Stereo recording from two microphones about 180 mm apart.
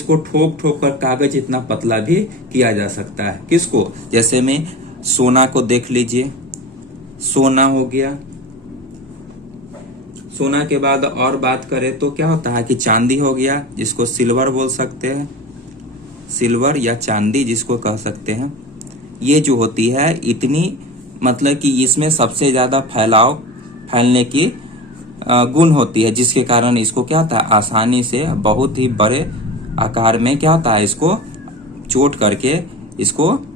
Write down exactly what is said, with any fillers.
इसको ठोक ठोक कर कागज इतना पतला भी किया जा सकता है। किसको? जैसे में सोना को देख लीजिए, सोना हो गया। सोना के बाद और बात करें तो क्या होता है कि चांदी हो गया, जिसको सिल्वर बोल सकते हैं, सिल्वर या चांदी जिसको कह सकते हैं। ये जो होती है इतनी मतलब कि इसमें सबसे ज्यादा फैलाव फैलने की गुण होती है, जिसके कारण इसको क्या होता है आसानी से बहुत ही बड़े आकार में क्या होता है इसको चोट करके इसको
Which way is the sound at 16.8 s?
40° right (ahead or behind).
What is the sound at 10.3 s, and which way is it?
Speech, 75° right (ahead or behind).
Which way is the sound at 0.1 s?
55° right (ahead or behind).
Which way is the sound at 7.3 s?
40° right (ahead or behind).